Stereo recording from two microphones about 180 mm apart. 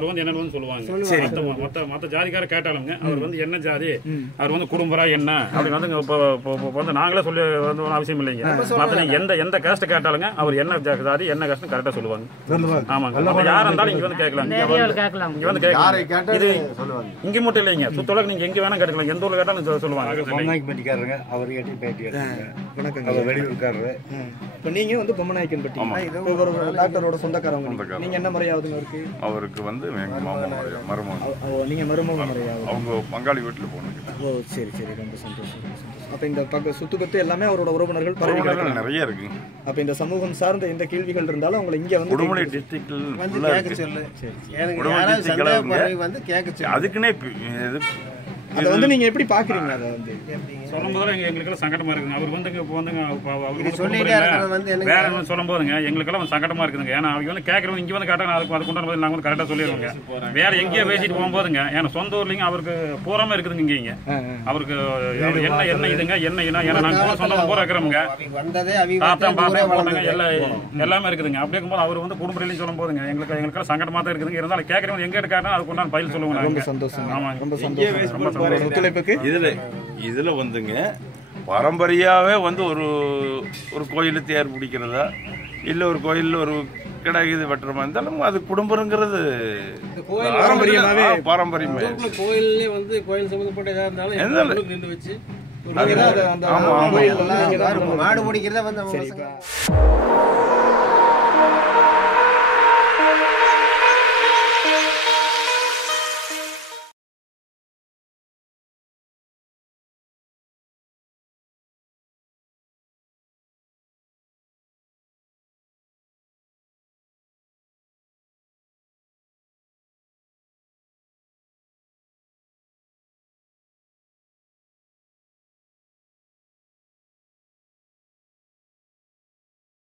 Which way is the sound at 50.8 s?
70° left (ahead or behind).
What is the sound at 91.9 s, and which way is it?
A man's voice, 60° left (ahead or behind).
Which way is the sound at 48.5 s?
50° left (ahead or behind).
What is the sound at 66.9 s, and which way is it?
A man's voice, 30° right (ahead or behind).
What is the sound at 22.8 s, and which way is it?
Speech, 70° left (ahead or behind).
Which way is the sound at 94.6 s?
60° left (ahead or behind).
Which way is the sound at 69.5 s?
20° right (ahead or behind).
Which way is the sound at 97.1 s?
20° left (ahead or behind).